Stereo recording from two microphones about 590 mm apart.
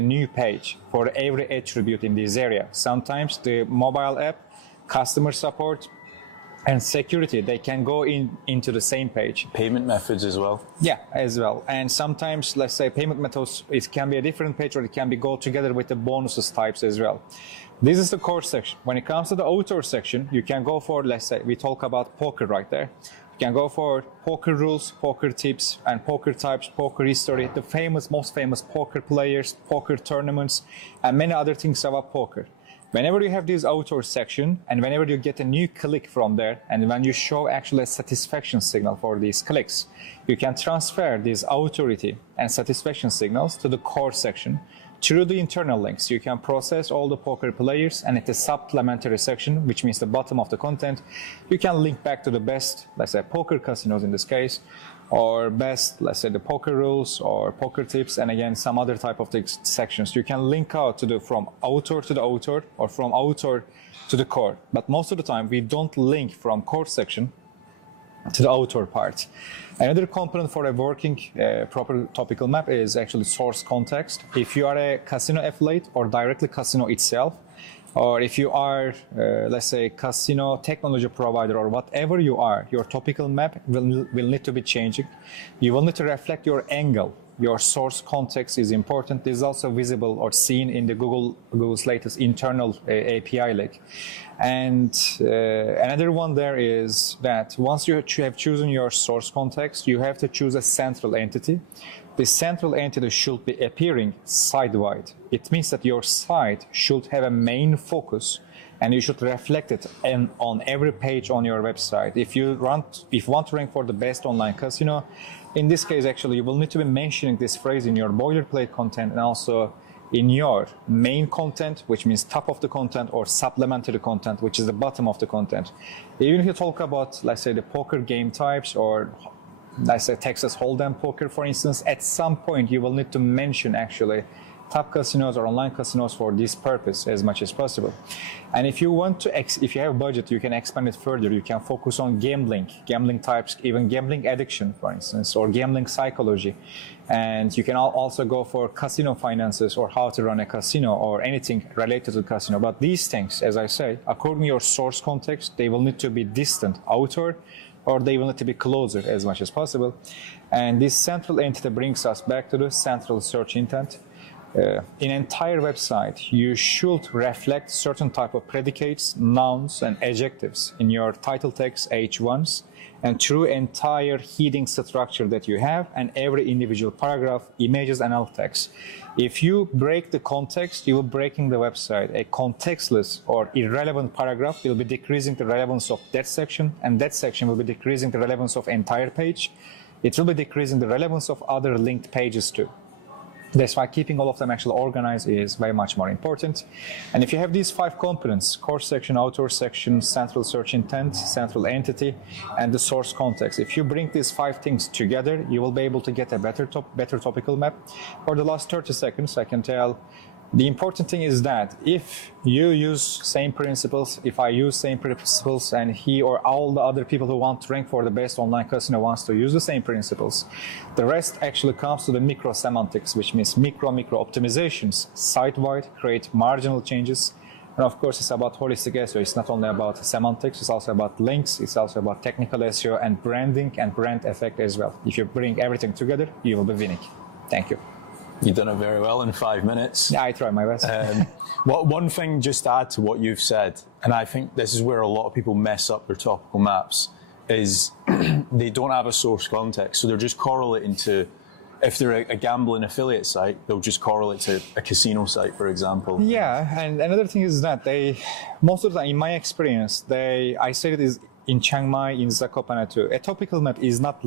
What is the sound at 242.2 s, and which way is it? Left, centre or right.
Speech, left.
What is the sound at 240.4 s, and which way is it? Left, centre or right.
Speech, right.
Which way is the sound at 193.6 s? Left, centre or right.
Right.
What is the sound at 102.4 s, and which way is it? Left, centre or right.
Speech, right.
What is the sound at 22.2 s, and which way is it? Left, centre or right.
Speech, right.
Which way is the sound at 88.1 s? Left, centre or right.
Right.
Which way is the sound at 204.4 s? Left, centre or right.
Right.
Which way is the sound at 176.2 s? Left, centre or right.
Right.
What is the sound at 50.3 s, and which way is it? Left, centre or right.
Speech, right.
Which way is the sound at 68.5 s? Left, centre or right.
Right.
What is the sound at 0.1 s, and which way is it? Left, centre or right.
Speech, right.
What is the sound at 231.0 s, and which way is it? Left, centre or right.
Speech, right.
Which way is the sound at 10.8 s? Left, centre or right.
Right.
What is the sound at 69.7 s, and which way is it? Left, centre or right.
Speech, right.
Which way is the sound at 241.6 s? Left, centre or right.
Left.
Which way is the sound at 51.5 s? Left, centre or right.
Right.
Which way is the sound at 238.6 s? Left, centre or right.
Left.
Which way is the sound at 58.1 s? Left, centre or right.
Right.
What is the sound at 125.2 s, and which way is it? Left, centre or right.
Speech, right.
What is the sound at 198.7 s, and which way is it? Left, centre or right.
Speech, right.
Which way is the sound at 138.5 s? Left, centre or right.
Right.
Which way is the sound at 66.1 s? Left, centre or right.
Right.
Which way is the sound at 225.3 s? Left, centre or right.
Right.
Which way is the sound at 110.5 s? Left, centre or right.
Right.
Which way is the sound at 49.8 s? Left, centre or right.
Right.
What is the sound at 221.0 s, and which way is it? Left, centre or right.
Speech, right.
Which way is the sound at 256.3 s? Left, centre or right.
Right.